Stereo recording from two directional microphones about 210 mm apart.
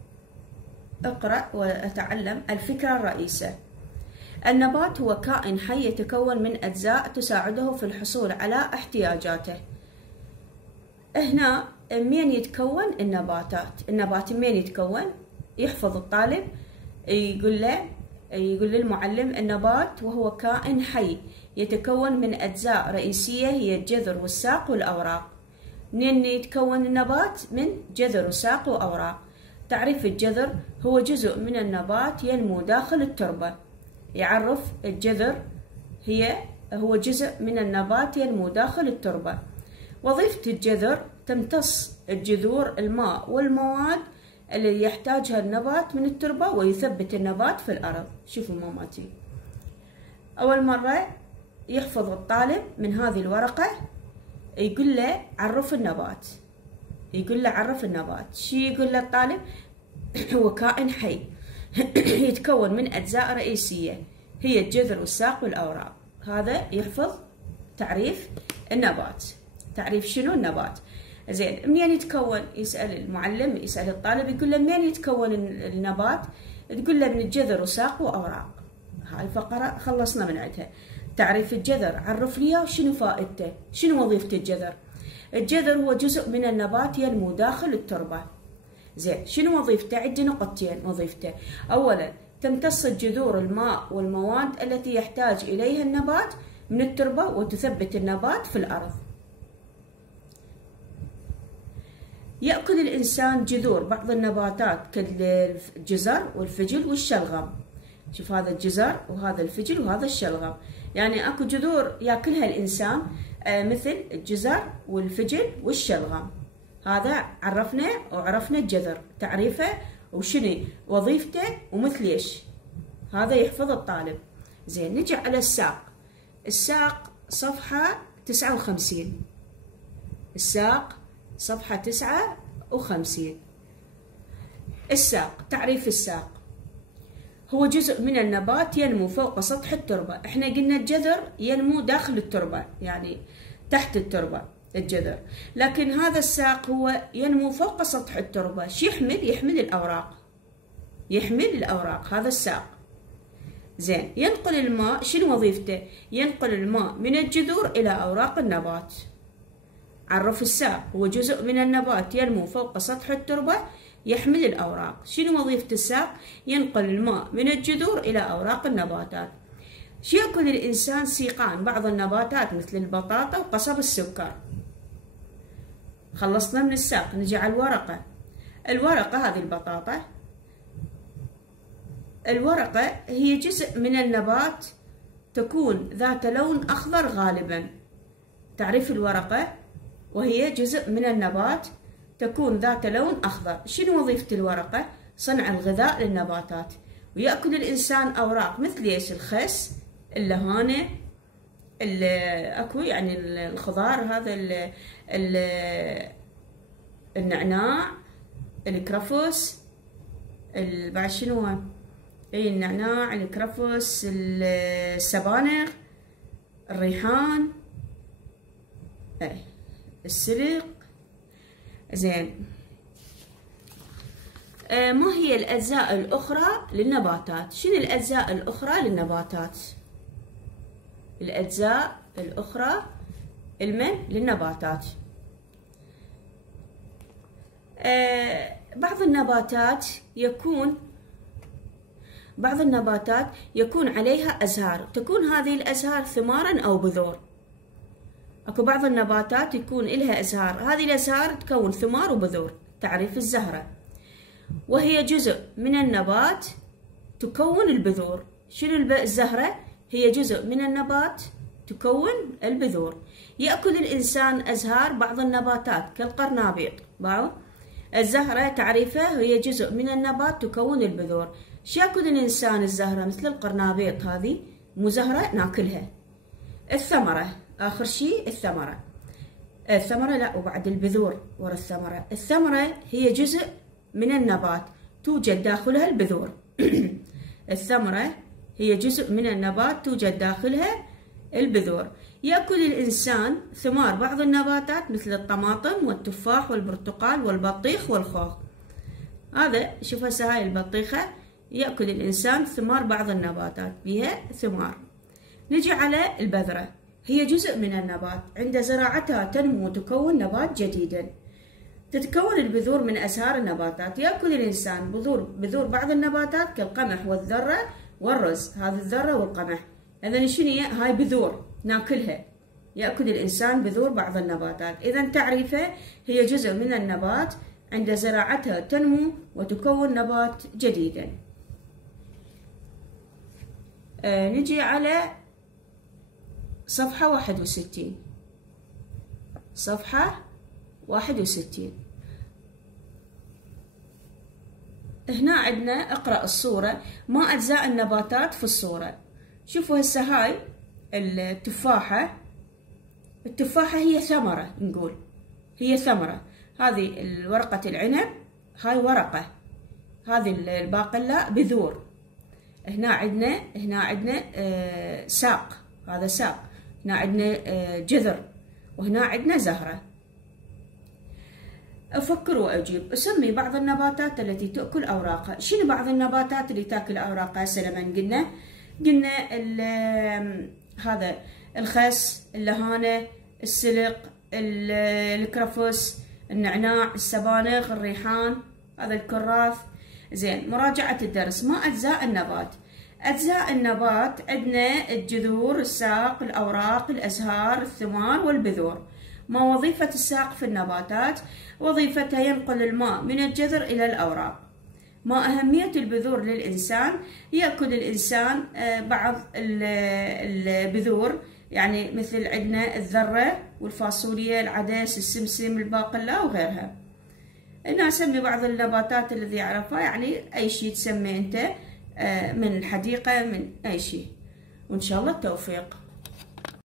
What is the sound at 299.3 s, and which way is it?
A woman's voice, 55° right (ahead or behind).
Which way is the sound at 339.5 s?
50° right (ahead or behind).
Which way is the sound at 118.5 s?
55° right (ahead or behind).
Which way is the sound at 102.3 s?
55° right (ahead or behind).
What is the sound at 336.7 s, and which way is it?
A woman's voice, 55° right (ahead or behind).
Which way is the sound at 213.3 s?
55° right (ahead or behind).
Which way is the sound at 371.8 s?
55° right (ahead or behind).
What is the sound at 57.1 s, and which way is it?
Speech, 55° right (ahead or behind).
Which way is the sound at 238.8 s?
55° right (ahead or behind).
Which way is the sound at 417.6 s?
55° right (ahead or behind).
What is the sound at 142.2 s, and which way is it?
Speech, 50° right (ahead or behind).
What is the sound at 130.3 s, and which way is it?
A woman's voice, 50° right (ahead or behind).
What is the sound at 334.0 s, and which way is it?
A woman's voice, 50° right (ahead or behind).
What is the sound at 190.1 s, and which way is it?
A woman's voice, 55° right (ahead or behind).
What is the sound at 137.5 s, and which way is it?
A woman's voice, 50° right (ahead or behind).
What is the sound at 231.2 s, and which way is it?
A woman's voice, 55° right (ahead or behind).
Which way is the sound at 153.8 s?
50° right (ahead or behind).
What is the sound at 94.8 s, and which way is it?
A woman's voice, 55° right (ahead or behind).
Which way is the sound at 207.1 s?
55° right (ahead or behind).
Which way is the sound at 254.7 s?
55° right (ahead or behind).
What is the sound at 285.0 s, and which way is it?
A woman's voice, 55° right (ahead or behind).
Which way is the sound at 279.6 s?
55° right (ahead or behind).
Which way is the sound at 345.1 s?
50° right (ahead or behind).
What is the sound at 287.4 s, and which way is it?
A woman's voice, 55° right (ahead or behind).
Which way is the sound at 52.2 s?
55° right (ahead or behind).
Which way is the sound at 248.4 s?
55° right (ahead or behind).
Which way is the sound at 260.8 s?
55° right (ahead or behind).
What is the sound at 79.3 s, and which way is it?
A woman's voice, 55° right (ahead or behind).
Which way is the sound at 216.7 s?
55° right (ahead or behind).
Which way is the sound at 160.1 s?
55° right (ahead or behind).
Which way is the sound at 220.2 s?
55° right (ahead or behind).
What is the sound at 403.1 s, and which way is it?
A woman's voice, 55° right (ahead or behind).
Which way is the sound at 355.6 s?
50° right (ahead or behind).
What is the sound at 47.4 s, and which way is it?
Speech, 55° right (ahead or behind).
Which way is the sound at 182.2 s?
55° right (ahead or behind).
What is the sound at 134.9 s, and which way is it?
A woman's voice, 55° right (ahead or behind).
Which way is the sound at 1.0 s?
55° right (ahead or behind).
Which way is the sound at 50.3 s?
55° right (ahead or behind).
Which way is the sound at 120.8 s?
55° right (ahead or behind).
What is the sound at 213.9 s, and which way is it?
A woman's voice, 55° right (ahead or behind).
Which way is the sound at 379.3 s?
50° right (ahead or behind).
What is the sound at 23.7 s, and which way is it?
A woman's voice, 55° right (ahead or behind).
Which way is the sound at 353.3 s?
50° right (ahead or behind).